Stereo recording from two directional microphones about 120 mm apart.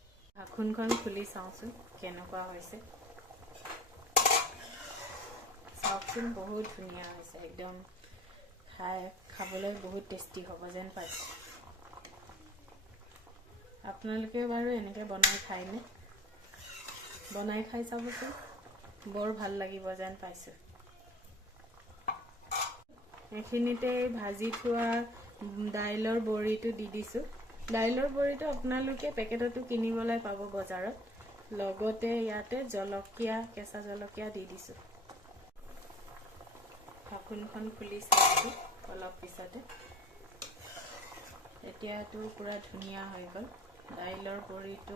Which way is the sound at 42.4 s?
40° right (ahead or behind).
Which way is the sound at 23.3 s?
20° right (ahead or behind).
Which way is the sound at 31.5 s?
20° right (ahead or behind).